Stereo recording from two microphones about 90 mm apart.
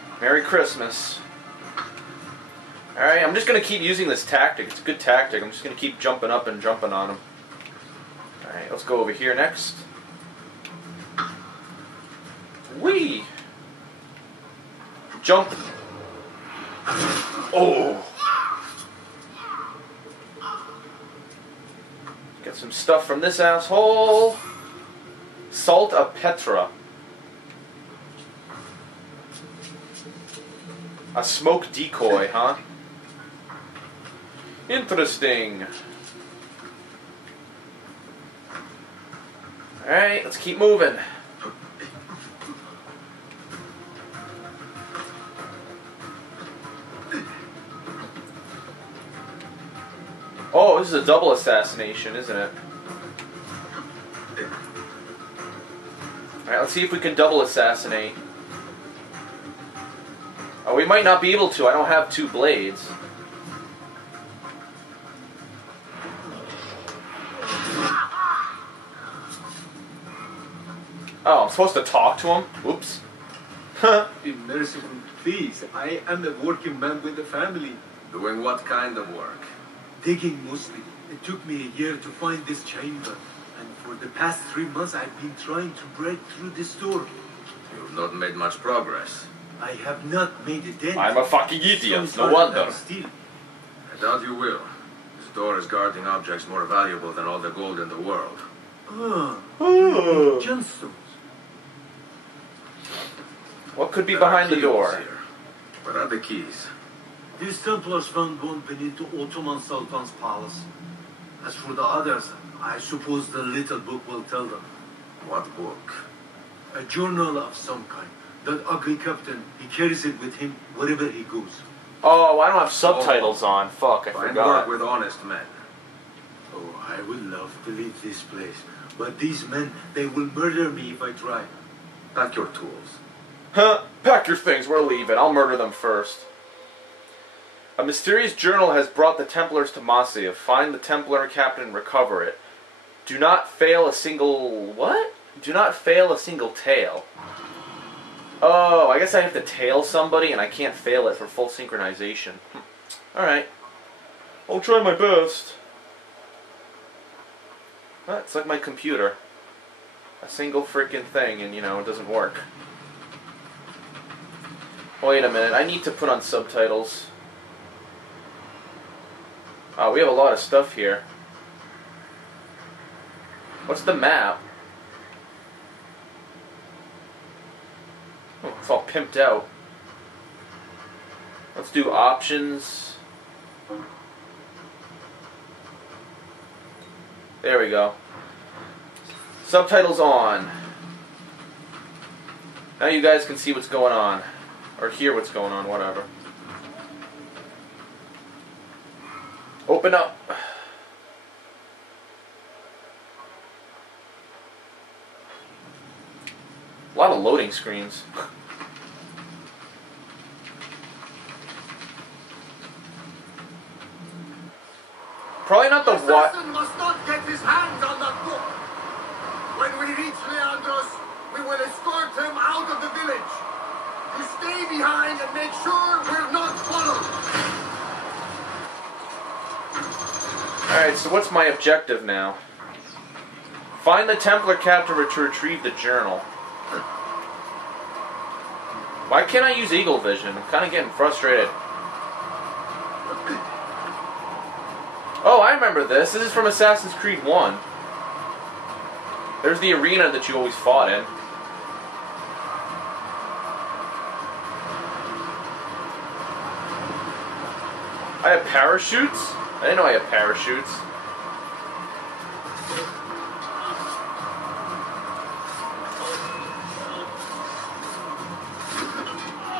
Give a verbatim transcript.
Merry Christmas. Alright, I'm just going to keep using this tactic. It's a good tactic. I'm just going to keep jumping up and jumping on them. Alright, let's go over here next. Whee! Jump. Oh! Get some stuff from this asshole. Salt of Petra. A smoke decoy, huh? Interesting. Alright, let's keep moving. Oh, this is a double assassination, isn't it? Alright, let's see if we can double assassinate. Oh, we might not be able to. I don't have two blades. Oh, I'm supposed to talk to him? Oops. Be merciful, please. I am a working man with a family. Doing what kind of work? Digging mostly. It took me a year to find this chamber. And for the past three months I've been trying to break through this door. You've not made much progress. I have not made a dent. I'm a fucking idiot, no wonder. I doubt you will. This door is guarding objects more valuable than all the gold in the world. Ah, oh. Gemstones. What could be there behind the door? Here. What are the keys? These Templars found one beneath the Ottoman Sultan's palace. As for the others, I suppose the little book will tell them. What book? A journal of some kind. That ugly captain, he carries it with him wherever he goes. Oh, I don't have subtitles oh. on. Fuck, I Find forgot. Work with honest men. Oh, I would love to leave this place. But these men, they will murder me if I try. Pack your tools. Huh? Pack your things, we're leaving. I'll murder them first. A mysterious journal has brought the Templars to Masyaf. Find the Templar captain and recover it. Do not fail a single... what? Do not fail a single tale. Oh, I guess I have to tail somebody and I can't fail it for full synchronization. Hm. Alright. I'll try my best. Well, it's like my computer. A single freaking thing and, you know, it doesn't work. Wait a minute, I need to put on subtitles. Oh, we have a lot of stuff here. What's the map? Oh, it's all pimped out. Let's do options. There we go. Subtitles on. Now you guys can see what's going on. Or hear what's going on, whatever. Open up. A lot of loading screens. Probably not the what. Assassin must not get his hands on that book. When we reach Leandros, we will escort him out of the village. You stay behind and make sure we're not followed. Alright, so what's my objective now? Find the Templar captain to retrieve the journal. Why can't I use Eagle Vision? I'm kind of getting frustrated. Oh, I remember this. This is from Assassin's Creed one. There's the arena that you always fought in. I have parachutes? I didn't know I had parachutes.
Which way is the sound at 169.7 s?
20° right (ahead or behind).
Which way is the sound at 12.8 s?
15° right (ahead or behind).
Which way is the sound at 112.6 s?
15° right (ahead or behind).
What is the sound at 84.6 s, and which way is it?
A man's voice, 15° right (ahead or behind).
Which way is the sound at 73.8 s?
20° right (ahead or behind).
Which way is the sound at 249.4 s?
20° right (ahead or behind).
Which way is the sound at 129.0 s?
15° right (ahead or behind).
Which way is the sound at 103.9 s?
20° right (ahead or behind).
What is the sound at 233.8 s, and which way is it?
Speech, 20° right (ahead or behind).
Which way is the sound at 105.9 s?
15° right (ahead or behind).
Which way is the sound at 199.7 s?
15° right (ahead or behind).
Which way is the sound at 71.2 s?
20° right (ahead or behind).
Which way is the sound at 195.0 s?
20° right (ahead or behind).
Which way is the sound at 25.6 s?
20° right (ahead or behind).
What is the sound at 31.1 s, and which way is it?
Speech, 20° right (ahead or behind).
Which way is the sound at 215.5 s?
20° right (ahead or behind).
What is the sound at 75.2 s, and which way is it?
A man's voice, 15° right (ahead or behind).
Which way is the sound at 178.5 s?
20° right (ahead or behind).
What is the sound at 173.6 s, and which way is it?
Speech, 20° right (ahead or behind).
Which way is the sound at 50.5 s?
20° right (ahead or behind).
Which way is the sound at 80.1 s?
15° right (ahead or behind).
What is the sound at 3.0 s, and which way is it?
Speech, 20° right (ahead or behind).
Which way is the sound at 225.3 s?
15° right (ahead or behind).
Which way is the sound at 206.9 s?
20° right (ahead or behind).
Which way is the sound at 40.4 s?
20° right (ahead or behind).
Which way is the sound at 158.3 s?
20° right (ahead or behind).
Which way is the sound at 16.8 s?
15° right (ahead or behind).